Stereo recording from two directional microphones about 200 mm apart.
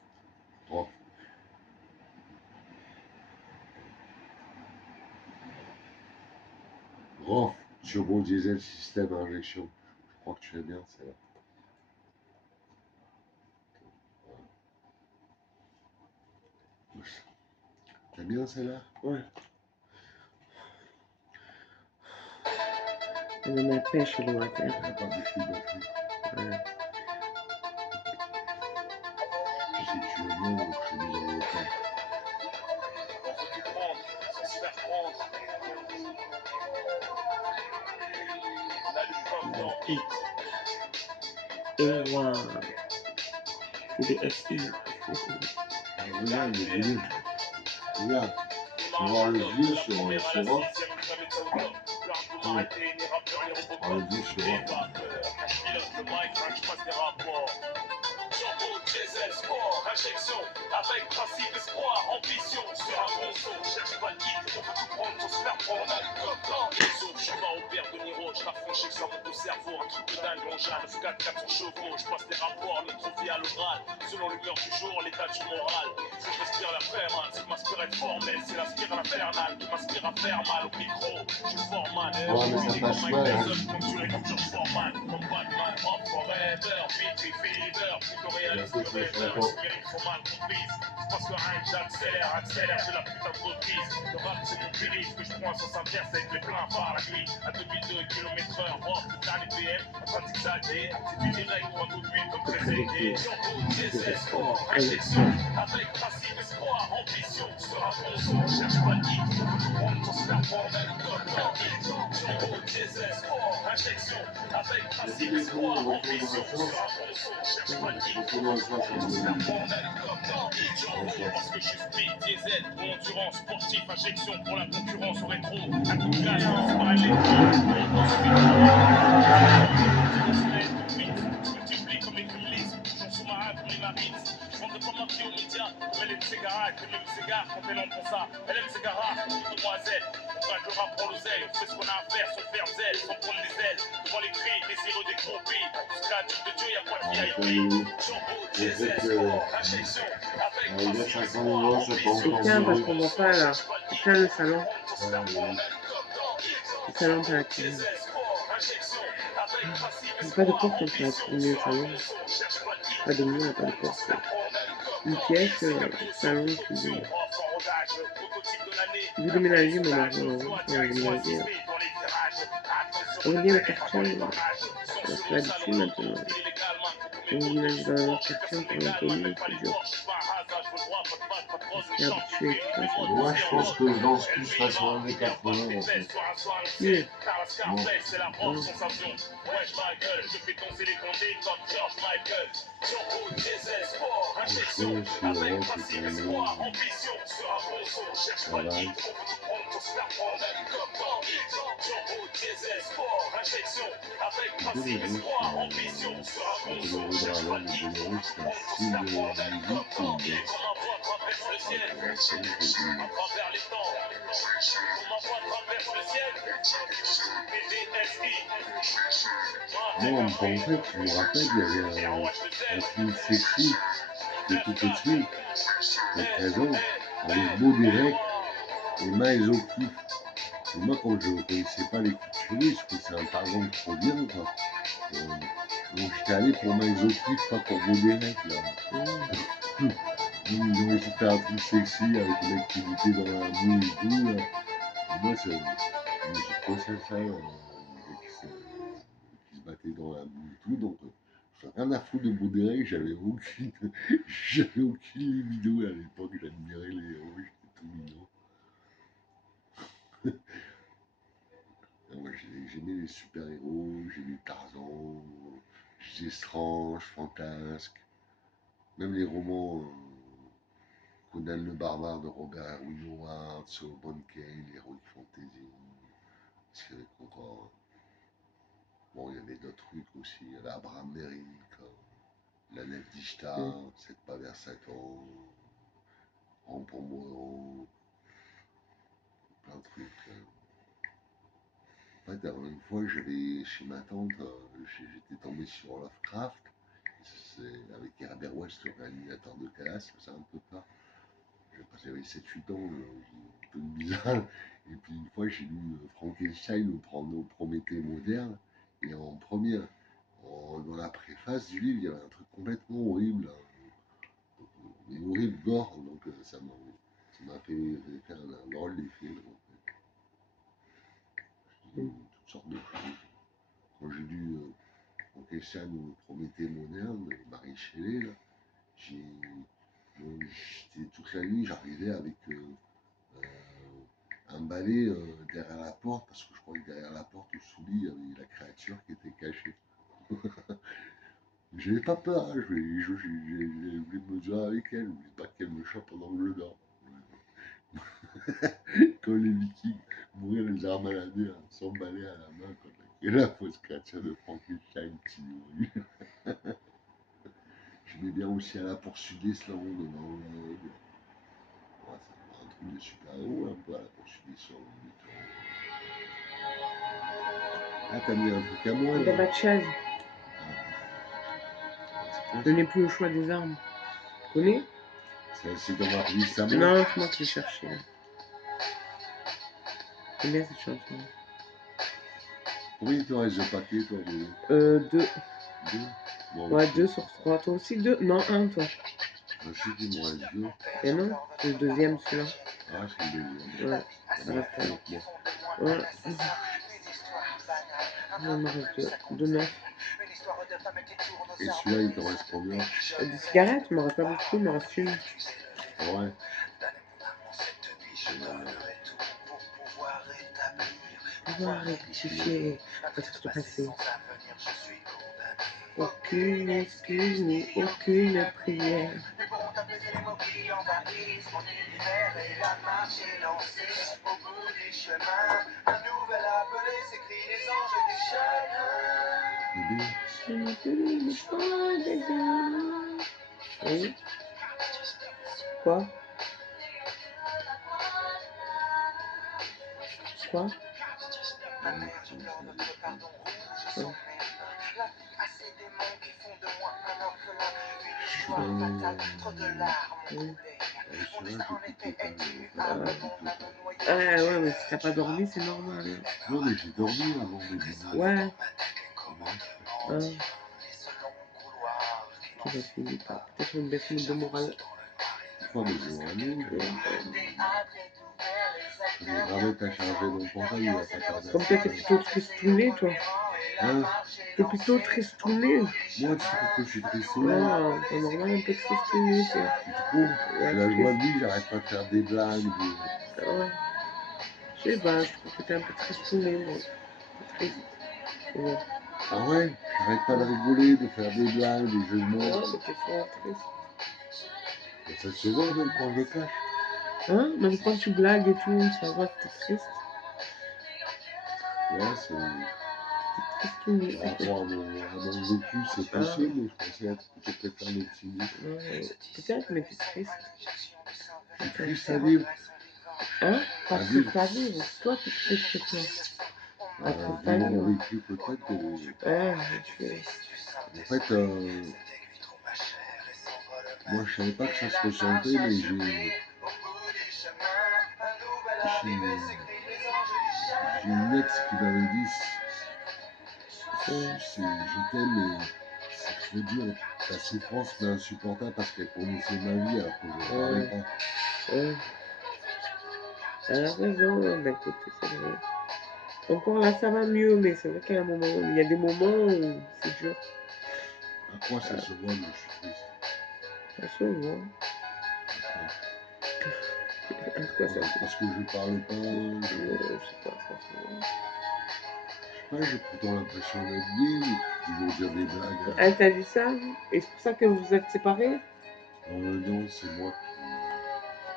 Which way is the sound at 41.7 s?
25° left (ahead or behind).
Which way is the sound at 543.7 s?
25° left (ahead or behind).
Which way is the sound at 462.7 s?
25° left (ahead or behind).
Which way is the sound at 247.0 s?
20° left (ahead or behind).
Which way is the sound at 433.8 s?
25° left (ahead or behind).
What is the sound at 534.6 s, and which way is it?
Speech, 20° left (ahead or behind).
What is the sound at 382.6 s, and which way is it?
Music, 25° left (ahead or behind).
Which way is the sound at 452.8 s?
25° left (ahead or behind).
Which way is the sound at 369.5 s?
30° left (ahead or behind).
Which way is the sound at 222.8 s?
20° left (ahead or behind).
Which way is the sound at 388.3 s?
25° left (ahead or behind).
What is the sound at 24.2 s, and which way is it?
Music, 25° left (ahead or behind).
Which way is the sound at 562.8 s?
25° left (ahead or behind).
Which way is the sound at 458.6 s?
25° left (ahead or behind).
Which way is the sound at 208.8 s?
20° left (ahead or behind).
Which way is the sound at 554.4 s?
25° left (ahead or behind).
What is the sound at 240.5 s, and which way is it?
Organ, 20° left (ahead or behind).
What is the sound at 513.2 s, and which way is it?
Speech, 25° left (ahead or behind).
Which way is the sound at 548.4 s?
25° left (ahead or behind).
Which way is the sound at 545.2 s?
25° left (ahead or behind).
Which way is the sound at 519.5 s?
25° left (ahead or behind).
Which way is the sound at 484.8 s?
25° left (ahead or behind).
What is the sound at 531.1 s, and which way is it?
Speech, 25° left (ahead or behind).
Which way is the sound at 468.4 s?
25° left (ahead or behind).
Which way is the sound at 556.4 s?
25° left (ahead or behind).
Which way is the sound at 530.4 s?
25° left (ahead or behind).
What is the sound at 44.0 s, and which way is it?
Music, 25° left (ahead or behind).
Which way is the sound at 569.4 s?
25° left (ahead or behind).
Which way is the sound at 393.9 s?
25° left (ahead or behind).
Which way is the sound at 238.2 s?
20° left (ahead or behind).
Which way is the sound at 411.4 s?
25° left (ahead or behind).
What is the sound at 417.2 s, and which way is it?
Speech, 25° left (ahead or behind).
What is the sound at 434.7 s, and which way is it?
Music, 25° left (ahead or behind).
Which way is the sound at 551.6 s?
20° left (ahead or behind).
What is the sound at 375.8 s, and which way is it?
Speech, 25° left (ahead or behind).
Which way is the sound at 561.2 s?
25° left (ahead or behind).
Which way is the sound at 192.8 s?
25° left (ahead or behind).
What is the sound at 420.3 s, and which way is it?
Music, 25° left (ahead or behind).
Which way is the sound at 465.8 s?
25° left (ahead or behind).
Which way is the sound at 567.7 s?
25° left (ahead or behind).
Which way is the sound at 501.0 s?
25° left (ahead or behind).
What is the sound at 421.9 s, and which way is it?
Speech, 25° left (ahead or behind).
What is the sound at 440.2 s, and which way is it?
Music, 25° left (ahead or behind).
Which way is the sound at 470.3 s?
25° left (ahead or behind).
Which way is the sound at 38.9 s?
25° left (ahead or behind).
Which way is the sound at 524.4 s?
25° left (ahead or behind).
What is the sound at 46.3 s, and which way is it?
Music, 25° left (ahead or behind).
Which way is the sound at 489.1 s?
25° left (ahead or behind).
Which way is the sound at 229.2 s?
20° left (ahead or behind).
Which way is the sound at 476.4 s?
25° left (ahead or behind).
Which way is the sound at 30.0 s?
25° left (ahead or behind).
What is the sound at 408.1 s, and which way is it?
Music, 25° left (ahead or behind).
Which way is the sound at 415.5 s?
25° left (ahead or behind).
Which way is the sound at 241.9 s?
20° left (ahead or behind).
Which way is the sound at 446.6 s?
25° left (ahead or behind).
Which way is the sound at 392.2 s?
25° left (ahead or behind).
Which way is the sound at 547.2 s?
5° left (ahead or behind).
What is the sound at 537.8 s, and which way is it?
Speech, 20° left (ahead or behind).